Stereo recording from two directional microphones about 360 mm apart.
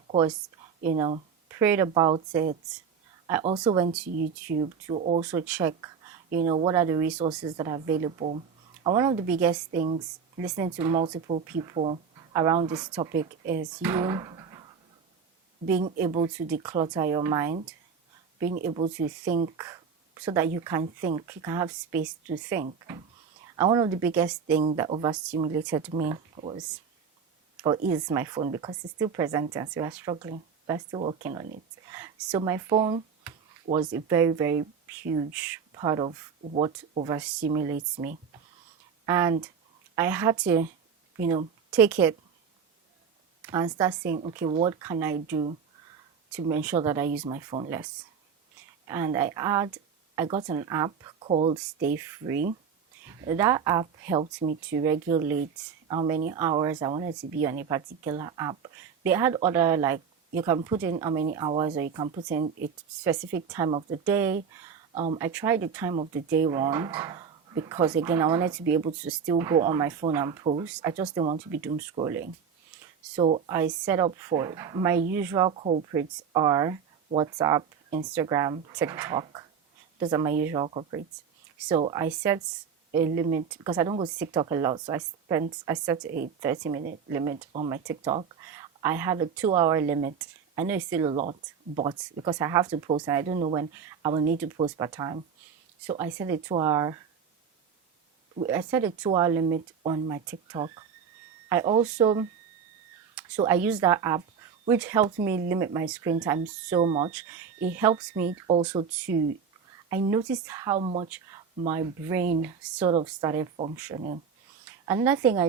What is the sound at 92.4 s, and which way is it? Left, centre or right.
Speech, centre.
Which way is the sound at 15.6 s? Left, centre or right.
Right.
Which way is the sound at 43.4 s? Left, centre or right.
Centre.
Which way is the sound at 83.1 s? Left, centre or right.
Centre.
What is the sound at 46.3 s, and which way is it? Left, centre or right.
Speech, centre.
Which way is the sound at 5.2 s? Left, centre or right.
Centre.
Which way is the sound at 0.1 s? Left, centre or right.
Centre.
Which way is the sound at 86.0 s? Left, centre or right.
Right.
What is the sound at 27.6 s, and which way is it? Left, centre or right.
Speech, centre.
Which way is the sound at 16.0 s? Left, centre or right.
Centre.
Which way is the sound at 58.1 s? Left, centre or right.
Centre.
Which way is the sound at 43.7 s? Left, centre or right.
Centre.